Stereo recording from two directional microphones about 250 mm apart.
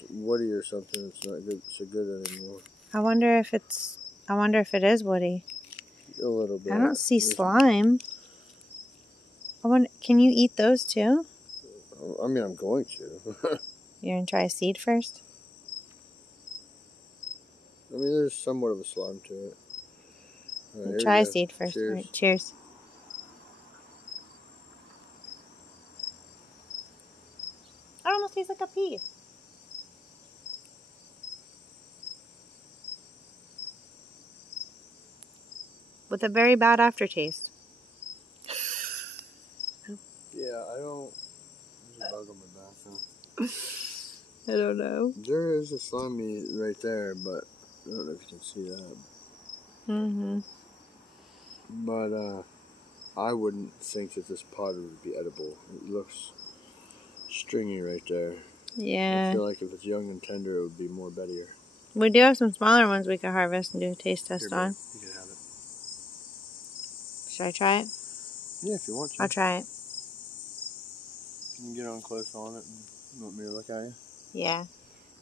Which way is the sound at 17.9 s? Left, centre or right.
Centre.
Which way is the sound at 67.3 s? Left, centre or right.
Centre.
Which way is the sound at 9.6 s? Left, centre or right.
Centre.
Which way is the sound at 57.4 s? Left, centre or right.
Centre.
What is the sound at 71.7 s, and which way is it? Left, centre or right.
Speech, centre.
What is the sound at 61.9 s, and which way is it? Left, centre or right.
Speech, centre.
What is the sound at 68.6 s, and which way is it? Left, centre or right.
Cricket, centre.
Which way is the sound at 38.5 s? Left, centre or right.
Right.